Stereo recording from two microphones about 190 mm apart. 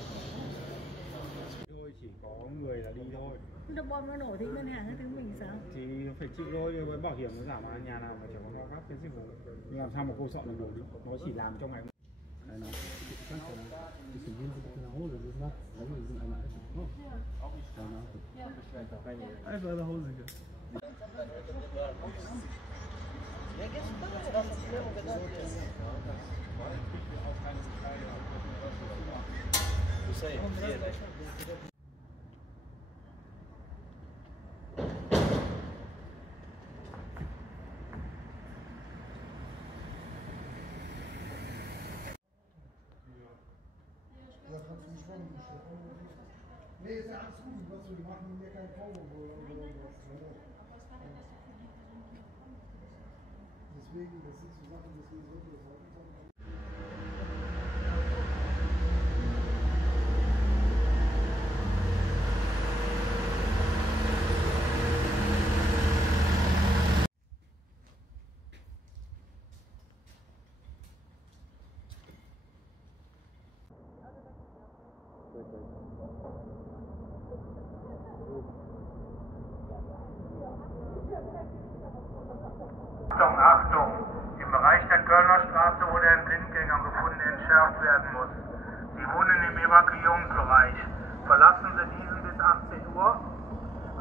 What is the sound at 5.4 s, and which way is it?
A man's voice, 70° left (ahead or behind).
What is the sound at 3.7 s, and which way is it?
A woman's voice, 85° left.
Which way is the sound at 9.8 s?
75° left (ahead or behind).